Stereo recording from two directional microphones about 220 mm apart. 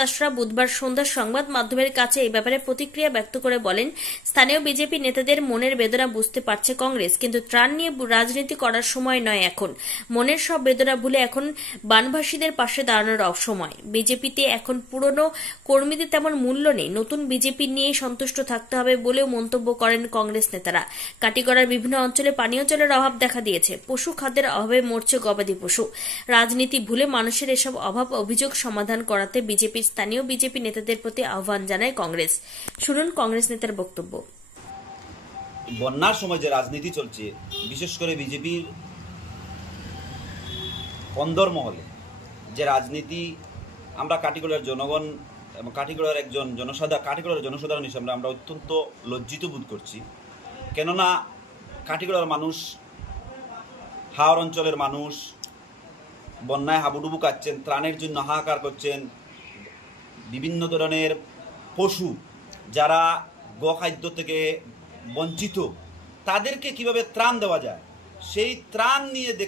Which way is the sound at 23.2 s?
Centre (ahead or behind).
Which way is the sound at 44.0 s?
Centre (ahead or behind).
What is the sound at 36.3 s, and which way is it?
Speech, 5° right (ahead or behind).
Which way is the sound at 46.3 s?
Centre (ahead or behind).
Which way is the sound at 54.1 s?
5° right (ahead or behind).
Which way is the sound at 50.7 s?
5° right (ahead or behind).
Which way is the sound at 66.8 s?
Centre (ahead or behind).